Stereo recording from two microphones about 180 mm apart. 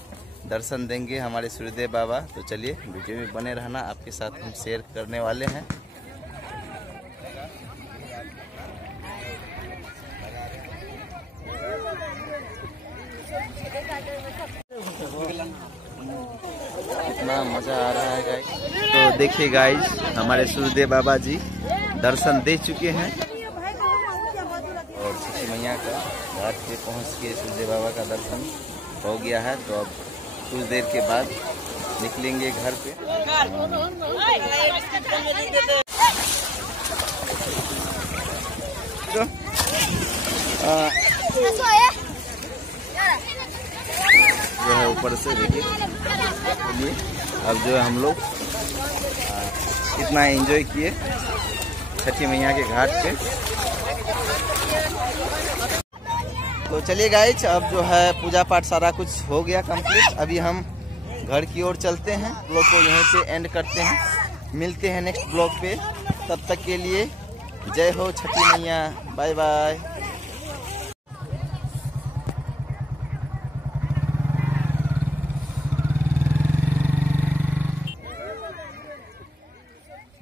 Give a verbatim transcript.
दर्शन देंगे हमारे सूर्यदेव बाबा। तो चलिए वीडियो में बने रहना, आपके साथ हम शेयर करने वाले हैं। कितना मजा आ रहा है गाइस। तो देखिए गाइस, हमारे सूर्यदेव बाबा जी दर्शन दे चुके हैं और छठी मैया का घाट पे पहुंच के सूर्यदेव बाबा का दर्शन हो गया है। तो अब कुछ देर के बाद निकलेंगे घर पे। जो है ऊपर से देखिए, अब जो है हम लोग कितना एंजॉय किए छठी मैया के घाट पे। तो चलिए गाइस, अब जो है पूजा पाठ सारा कुछ हो गया कंप्लीट। अभी हम घर की ओर चलते हैं। ब्लॉग को यहीं पे एंड करते हैं, मिलते हैं नेक्स्ट ब्लॉग पे। तब तक के लिए जय हो छठी मैया, बाय बाय।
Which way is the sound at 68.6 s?
Centre (ahead or behind).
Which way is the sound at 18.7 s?
25° right (ahead or behind).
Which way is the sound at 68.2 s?
20° right (ahead or behind).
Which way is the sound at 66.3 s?
Centre (ahead or behind).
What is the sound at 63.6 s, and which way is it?
Speech, 35° right (ahead or behind).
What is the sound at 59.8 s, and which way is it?
Speech, 20° right (ahead or behind).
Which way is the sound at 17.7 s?
Centre (ahead or behind).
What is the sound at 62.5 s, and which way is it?
Speech, 40° right (ahead or behind).